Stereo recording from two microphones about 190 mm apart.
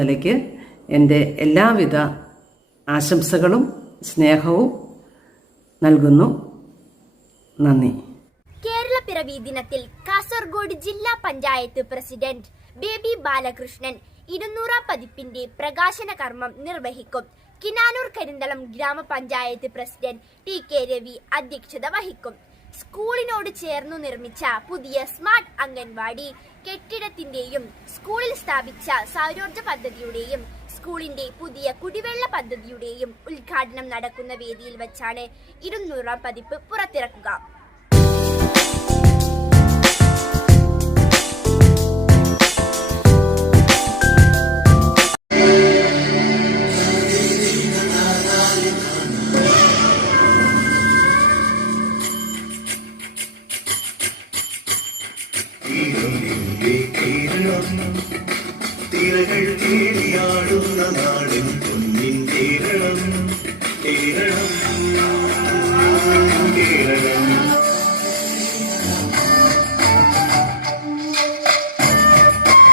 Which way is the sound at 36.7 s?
5° right (ahead or behind).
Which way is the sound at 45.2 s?
55° right (ahead or behind).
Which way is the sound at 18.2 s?
Centre (ahead or behind).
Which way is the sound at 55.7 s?
60° right (ahead or behind).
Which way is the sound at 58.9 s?
60° right (ahead or behind).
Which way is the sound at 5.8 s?
Centre (ahead or behind).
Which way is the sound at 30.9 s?
Centre (ahead or behind).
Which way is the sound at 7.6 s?
Centre (ahead or behind).